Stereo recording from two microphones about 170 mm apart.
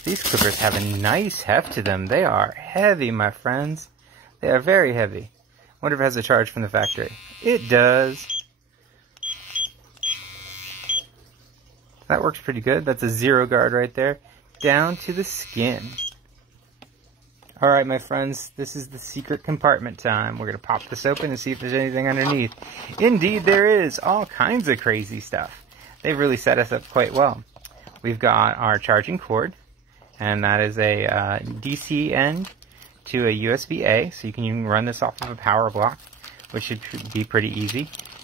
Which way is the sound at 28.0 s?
20° right (ahead or behind).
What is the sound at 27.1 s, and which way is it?
Speech, 40° right (ahead or behind).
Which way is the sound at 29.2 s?
30° right (ahead or behind).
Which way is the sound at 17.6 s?
15° right (ahead or behind).